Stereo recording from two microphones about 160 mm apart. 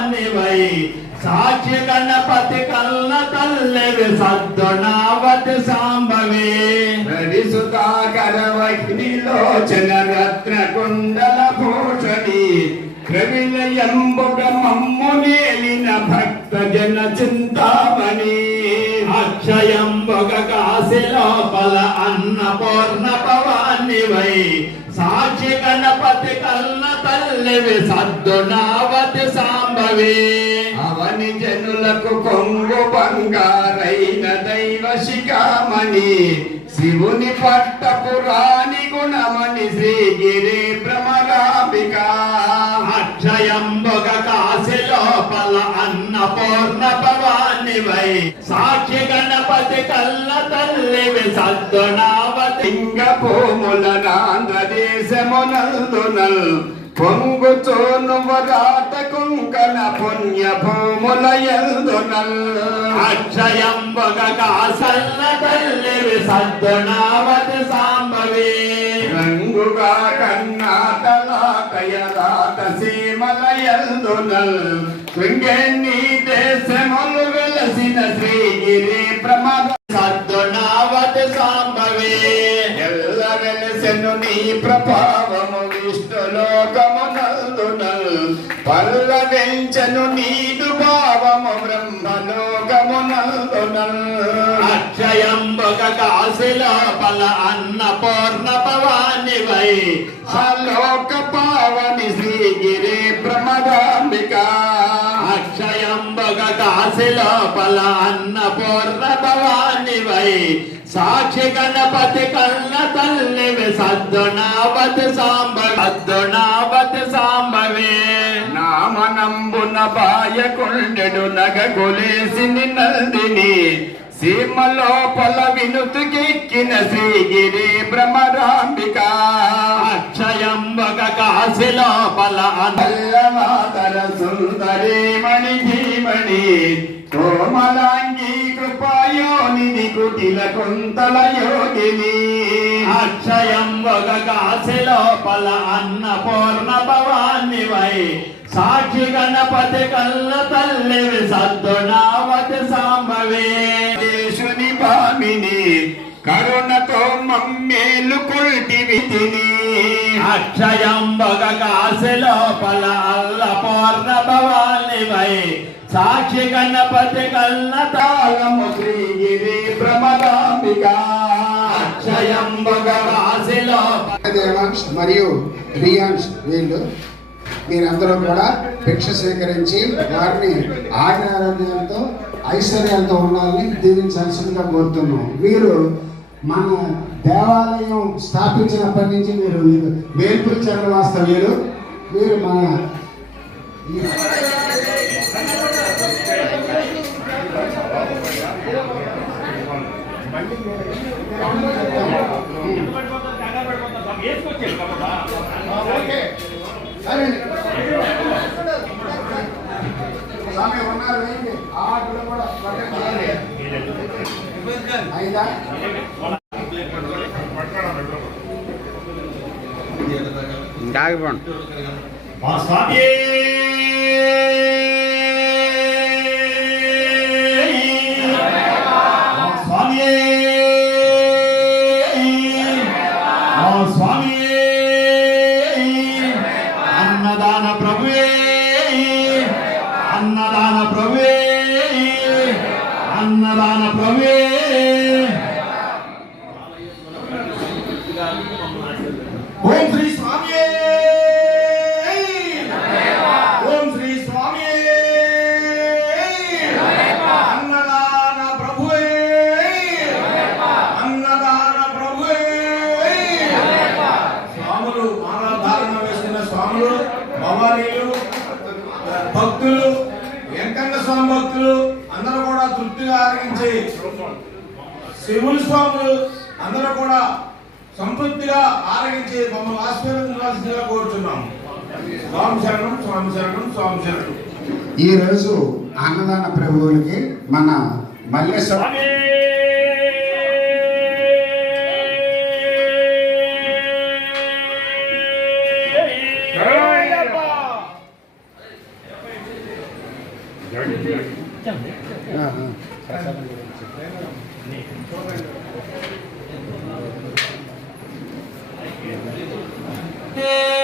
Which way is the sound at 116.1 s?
20° right (ahead or behind).